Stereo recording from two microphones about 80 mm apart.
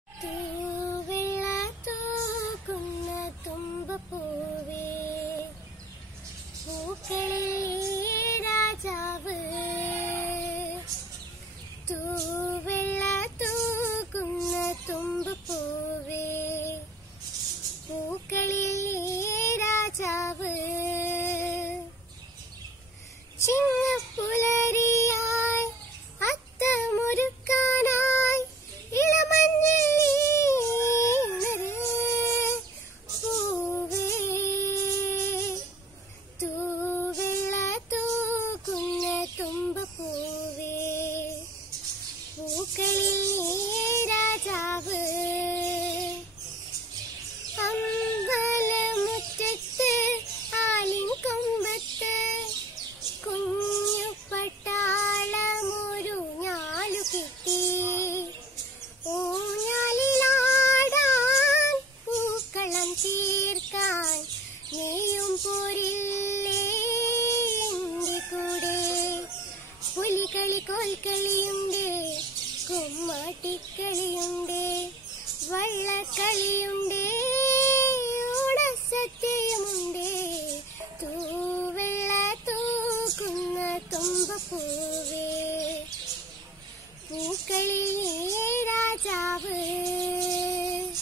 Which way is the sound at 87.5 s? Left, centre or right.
Left.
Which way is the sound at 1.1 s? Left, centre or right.
Left.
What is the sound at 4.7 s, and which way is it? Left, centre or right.
Music, left.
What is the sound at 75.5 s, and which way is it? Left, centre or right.
Child singing, left.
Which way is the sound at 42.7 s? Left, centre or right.
Left.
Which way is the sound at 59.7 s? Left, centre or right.
Left.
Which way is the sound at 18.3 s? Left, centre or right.
Left.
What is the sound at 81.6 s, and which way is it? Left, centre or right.
Female singing, left.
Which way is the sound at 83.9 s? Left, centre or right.
Centre.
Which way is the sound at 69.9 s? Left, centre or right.
Left.